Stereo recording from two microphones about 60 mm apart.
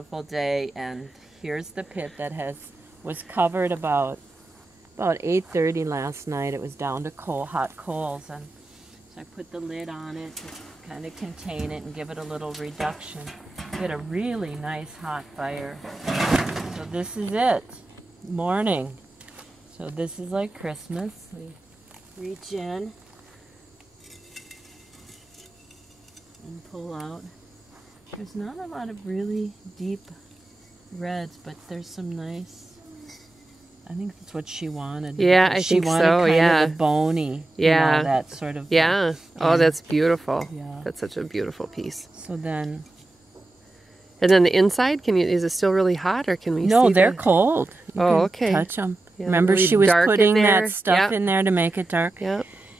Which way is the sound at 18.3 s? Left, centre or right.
Right.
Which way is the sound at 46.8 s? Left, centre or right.
Centre.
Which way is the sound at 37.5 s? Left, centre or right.
Centre.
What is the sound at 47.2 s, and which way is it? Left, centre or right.
Speech, right.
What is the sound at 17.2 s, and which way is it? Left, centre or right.
Speech, right.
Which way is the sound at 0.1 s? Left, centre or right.
Centre.